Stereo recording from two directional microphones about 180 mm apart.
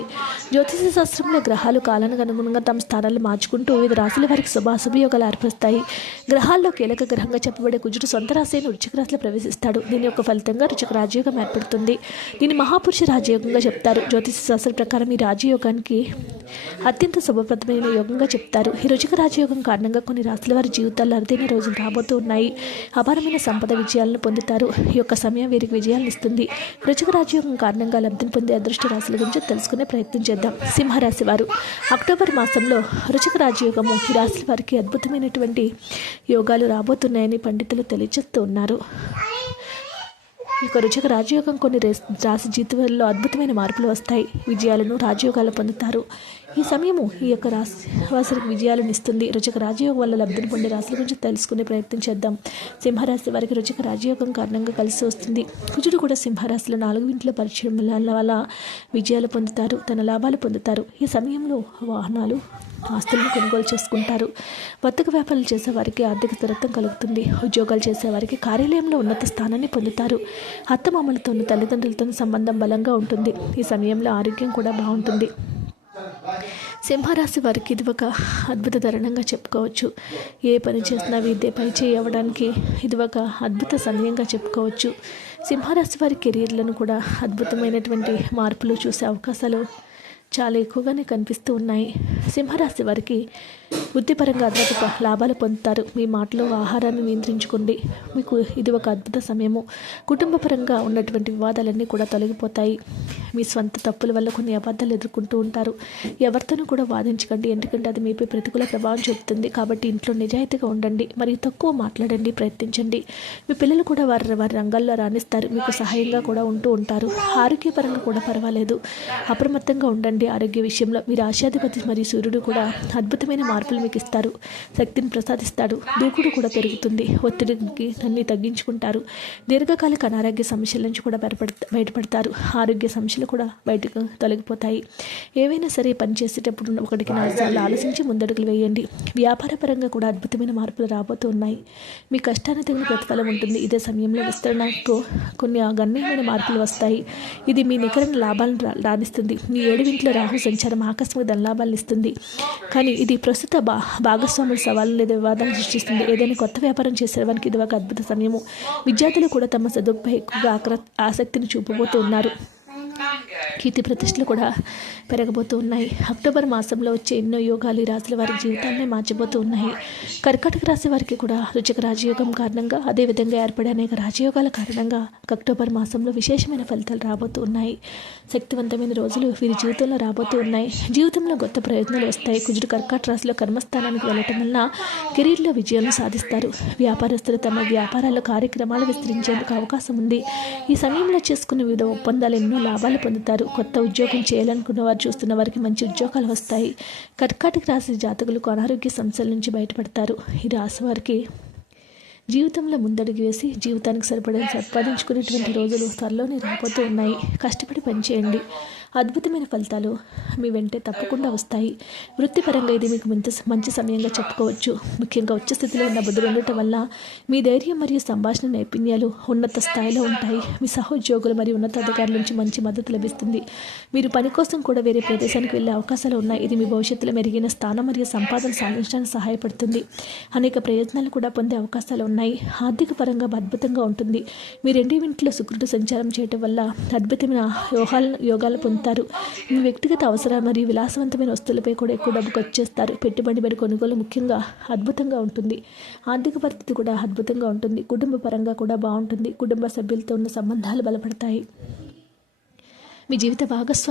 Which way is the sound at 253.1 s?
35° left (ahead or behind).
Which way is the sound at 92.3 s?
40° left (ahead or behind).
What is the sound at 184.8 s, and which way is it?
A woman's voice, 40° left (ahead or behind).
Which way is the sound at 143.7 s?
35° left (ahead or behind).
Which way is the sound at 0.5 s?
40° left (ahead or behind).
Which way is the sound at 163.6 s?
40° left (ahead or behind).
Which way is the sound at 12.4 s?
45° left (ahead or behind).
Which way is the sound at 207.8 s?
35° left (ahead or behind).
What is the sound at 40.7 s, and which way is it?
A woman's voice, 40° left (ahead or behind).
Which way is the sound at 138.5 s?
40° left (ahead or behind).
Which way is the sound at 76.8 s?
45° left (ahead or behind).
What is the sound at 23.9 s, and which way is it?
A woman's voice, 40° left (ahead or behind).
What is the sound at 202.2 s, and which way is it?
A woman's voice, 35° left (ahead or behind).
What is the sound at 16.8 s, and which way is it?
A woman's voice, 45° left (ahead or behind).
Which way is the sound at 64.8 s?
35° left (ahead or behind).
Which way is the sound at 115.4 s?
40° left (ahead or behind).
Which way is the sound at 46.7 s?
30° left (ahead or behind).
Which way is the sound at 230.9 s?
35° left (ahead or behind).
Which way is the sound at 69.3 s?
40° left (ahead or behind).